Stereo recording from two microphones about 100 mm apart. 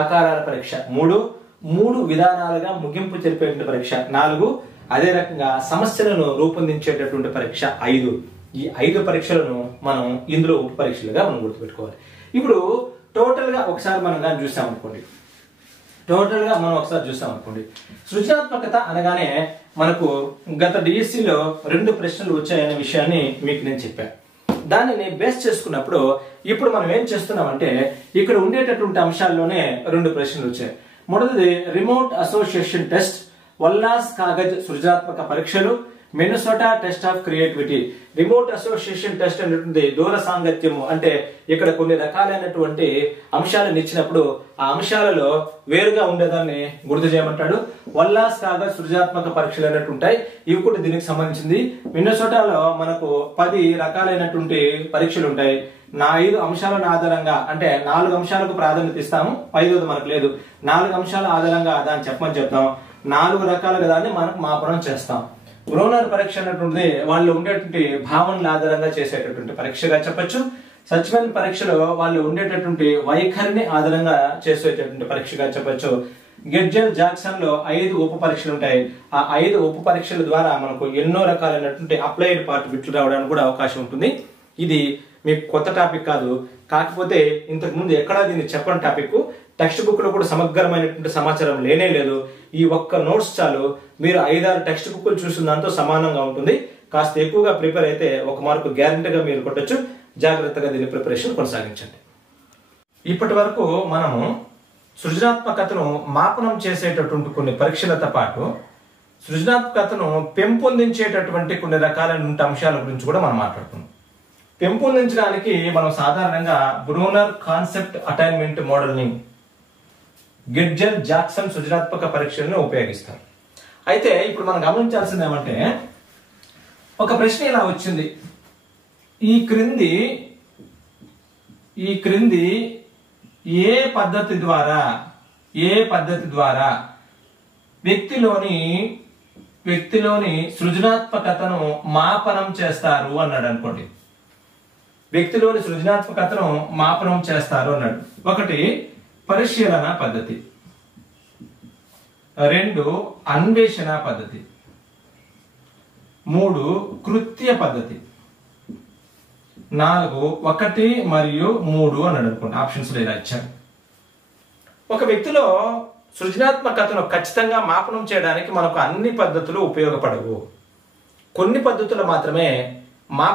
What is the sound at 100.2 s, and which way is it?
A man's voice, 10° right (ahead or behind).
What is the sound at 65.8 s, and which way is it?
A man's voice, 5° right (ahead or behind).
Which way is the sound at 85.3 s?
5° right (ahead or behind).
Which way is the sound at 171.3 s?
5° right (ahead or behind).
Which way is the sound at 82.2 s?
Centre (ahead or behind).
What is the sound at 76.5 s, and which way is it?
Speech, centre (ahead or behind).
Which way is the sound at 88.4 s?
10° right (ahead or behind).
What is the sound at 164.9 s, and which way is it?
Speech, centre (ahead or behind).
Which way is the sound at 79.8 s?
15° right (ahead or behind).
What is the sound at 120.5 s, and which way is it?
A man's voice, 5° right (ahead or behind).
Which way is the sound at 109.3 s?
5° right (ahead or behind).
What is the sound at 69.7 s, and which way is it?
A man's voice, 10° right (ahead or behind).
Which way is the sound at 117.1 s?
Centre (ahead or behind).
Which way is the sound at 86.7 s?
5° right (ahead or behind).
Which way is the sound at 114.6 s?
10° right (ahead or behind).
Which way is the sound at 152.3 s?
5° right (ahead or behind).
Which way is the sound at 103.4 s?
5° right (ahead or behind).